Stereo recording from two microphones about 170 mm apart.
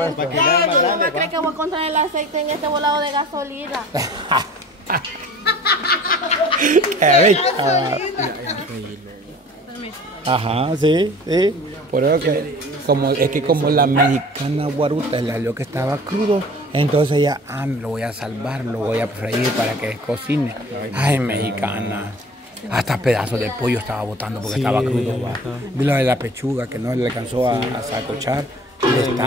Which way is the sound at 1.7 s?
35° right (ahead or behind).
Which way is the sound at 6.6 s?
50° right (ahead or behind).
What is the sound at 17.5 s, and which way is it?
A man's voice, 10° right (ahead or behind).